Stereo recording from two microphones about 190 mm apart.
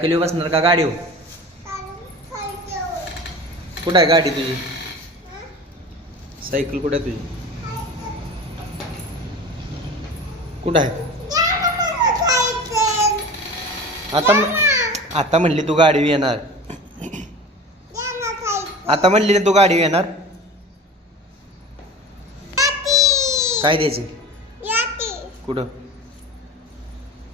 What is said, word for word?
खाली बसणार का गाडी? हो कुठं आहे गाडी तुझी? सायकल कुठे आहे तुझी? कुठं आहे? आता आता म्हणली तू गाडी येणार. आता म्हणली ना तू गाडी येणार. काय द्यायचं? कुठं?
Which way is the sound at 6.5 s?
50° right (ahead or behind).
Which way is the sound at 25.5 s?
25° right (ahead or behind).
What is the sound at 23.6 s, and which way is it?
A man's voice, 30° right (ahead or behind).